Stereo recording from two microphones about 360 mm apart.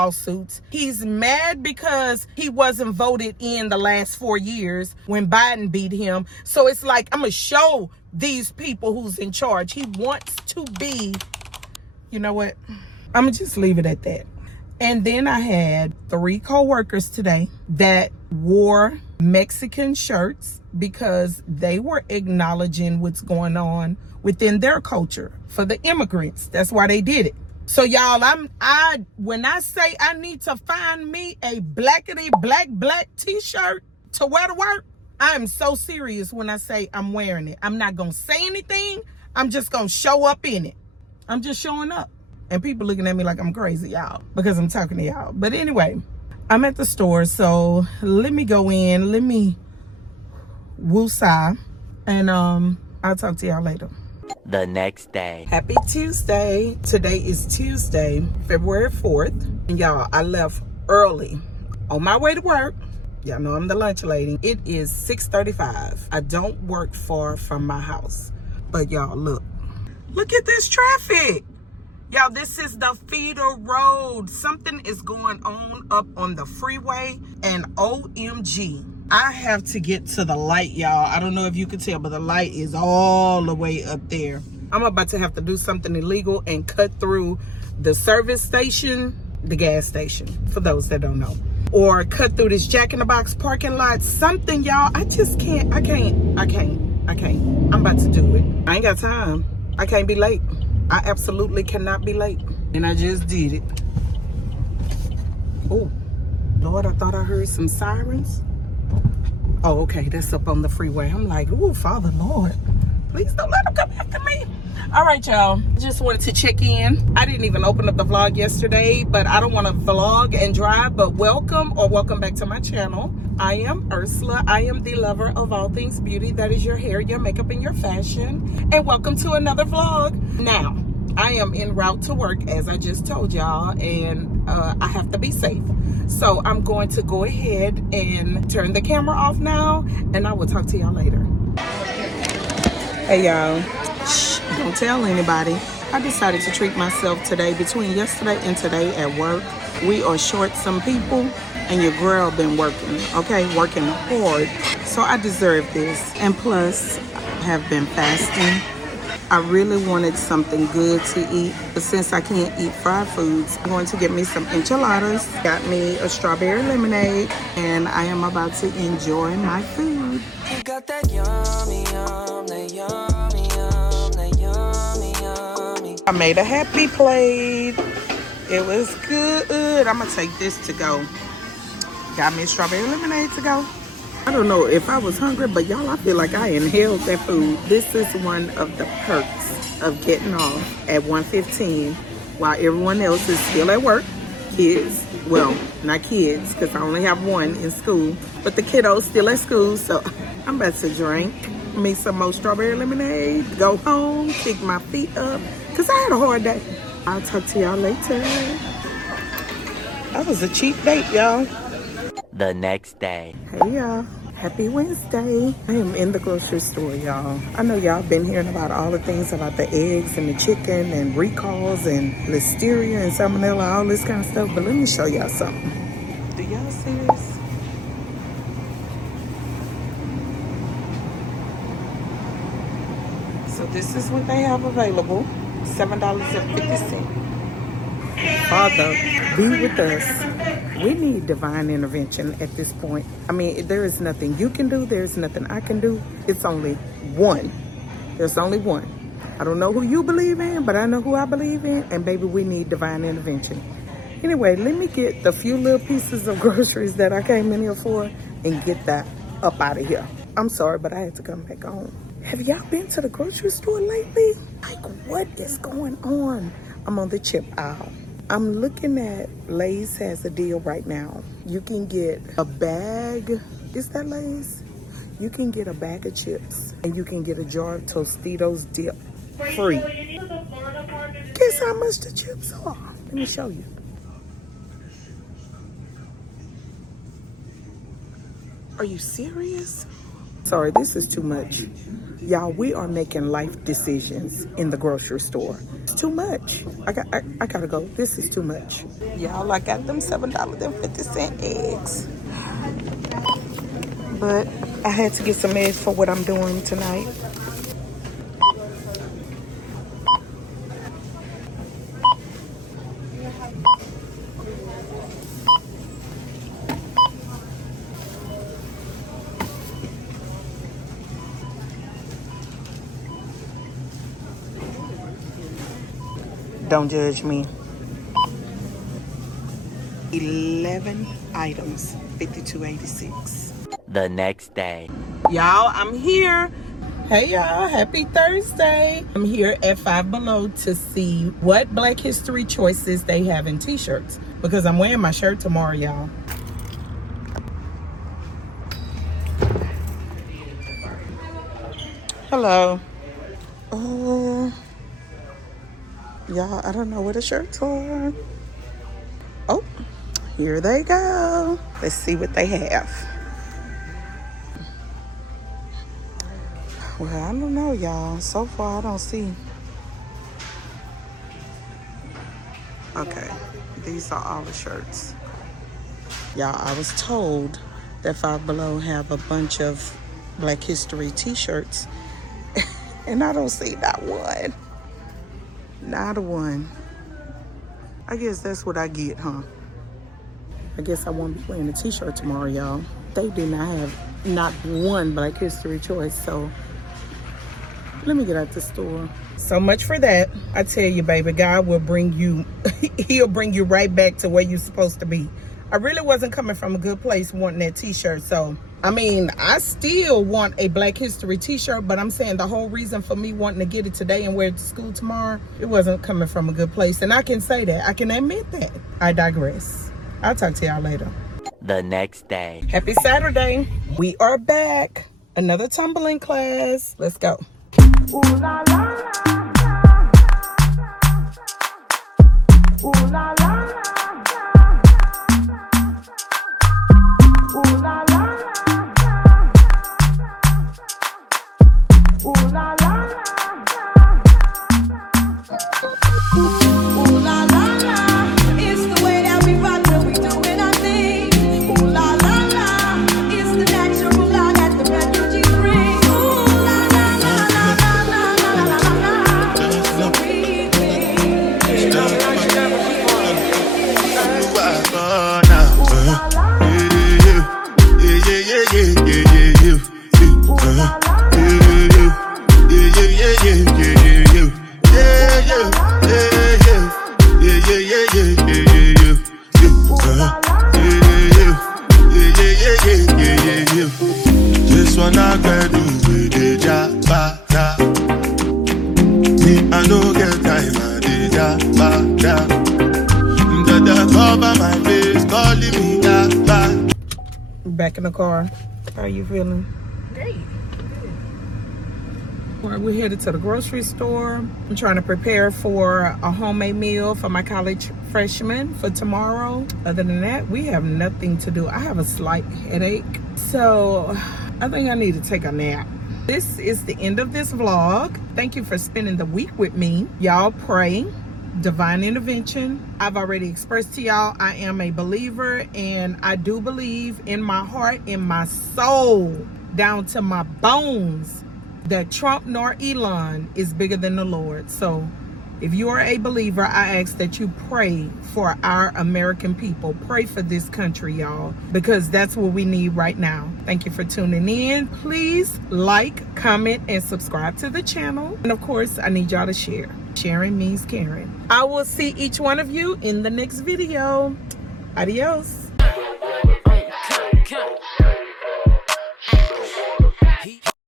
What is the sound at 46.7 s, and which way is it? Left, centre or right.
Speech, centre.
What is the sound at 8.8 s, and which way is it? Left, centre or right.
Speech, centre.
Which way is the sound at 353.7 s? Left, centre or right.
Centre.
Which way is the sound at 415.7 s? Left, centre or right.
Centre.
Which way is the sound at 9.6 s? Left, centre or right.
Centre.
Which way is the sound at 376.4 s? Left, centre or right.
Centre.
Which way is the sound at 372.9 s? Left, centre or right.
Centre.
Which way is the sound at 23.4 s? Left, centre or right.
Centre.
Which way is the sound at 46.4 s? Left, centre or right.
Centre.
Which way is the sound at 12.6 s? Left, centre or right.
Centre.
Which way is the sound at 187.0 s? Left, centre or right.
Centre.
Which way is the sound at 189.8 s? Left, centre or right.
Centre.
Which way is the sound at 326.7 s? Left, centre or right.
Centre.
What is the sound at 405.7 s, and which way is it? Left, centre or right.
Speech, centre.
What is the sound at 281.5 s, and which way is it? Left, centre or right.
Speech, centre.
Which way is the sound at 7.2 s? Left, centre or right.
Centre.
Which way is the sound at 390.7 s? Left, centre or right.
Centre.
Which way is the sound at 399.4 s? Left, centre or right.
Centre.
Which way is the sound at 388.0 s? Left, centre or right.
Centre.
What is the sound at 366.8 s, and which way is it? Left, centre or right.
Speech, centre.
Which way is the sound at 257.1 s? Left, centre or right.
Centre.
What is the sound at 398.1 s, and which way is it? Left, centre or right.
Speech, centre.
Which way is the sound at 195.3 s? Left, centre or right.
Centre.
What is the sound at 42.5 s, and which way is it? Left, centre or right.
Speech, centre.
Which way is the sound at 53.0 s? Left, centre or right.
Centre.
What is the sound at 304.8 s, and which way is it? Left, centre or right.
Speech, centre.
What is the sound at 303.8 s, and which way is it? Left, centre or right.
Vehicle, centre.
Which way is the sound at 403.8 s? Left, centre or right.
Centre.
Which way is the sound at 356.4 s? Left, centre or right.
Centre.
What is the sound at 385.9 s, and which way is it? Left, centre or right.
Speech, centre.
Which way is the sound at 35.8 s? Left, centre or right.
Centre.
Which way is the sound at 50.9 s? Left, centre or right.
Centre.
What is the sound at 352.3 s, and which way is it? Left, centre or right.
Speech, centre.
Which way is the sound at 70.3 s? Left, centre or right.
Centre.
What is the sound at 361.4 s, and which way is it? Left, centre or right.
Speech, centre.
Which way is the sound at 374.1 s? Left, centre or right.
Centre.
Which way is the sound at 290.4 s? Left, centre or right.
Centre.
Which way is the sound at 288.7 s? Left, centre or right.
Centre.